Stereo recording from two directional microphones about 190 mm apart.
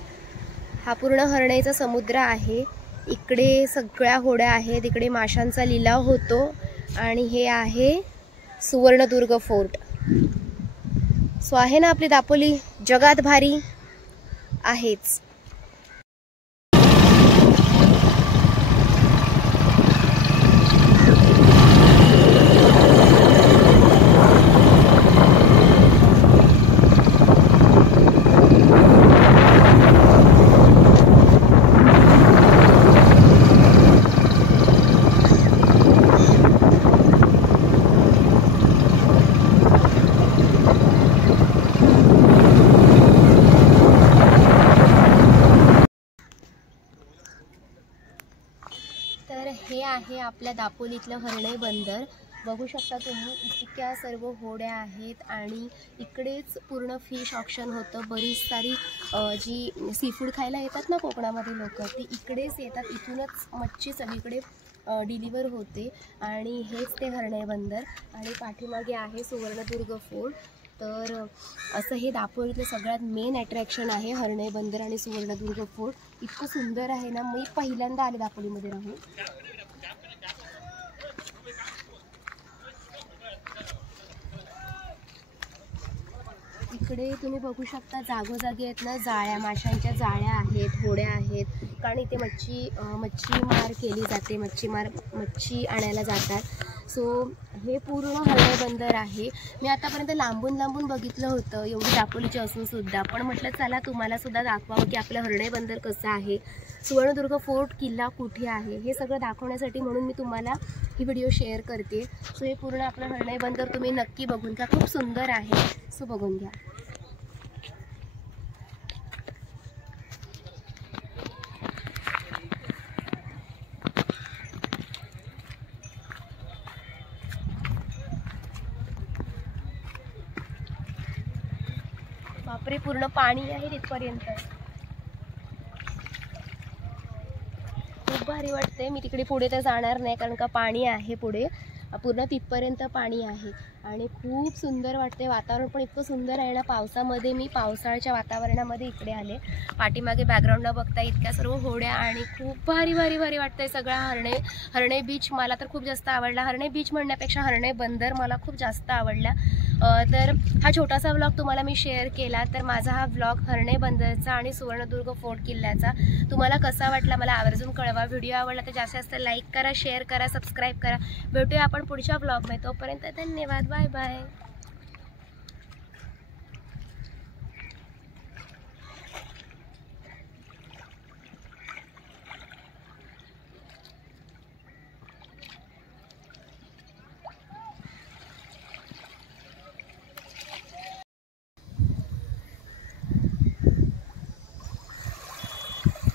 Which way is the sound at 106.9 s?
5° left (ahead or behind).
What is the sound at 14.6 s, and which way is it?
A woman's voice, 10° right (ahead or behind).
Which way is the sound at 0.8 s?
5° right (ahead or behind).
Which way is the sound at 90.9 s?
50° left (ahead or behind).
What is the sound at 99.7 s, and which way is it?
Speech, 5° right (ahead or behind).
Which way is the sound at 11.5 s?
5° right (ahead or behind).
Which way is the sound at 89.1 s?
5° right (ahead or behind).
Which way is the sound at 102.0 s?
10° left (ahead or behind).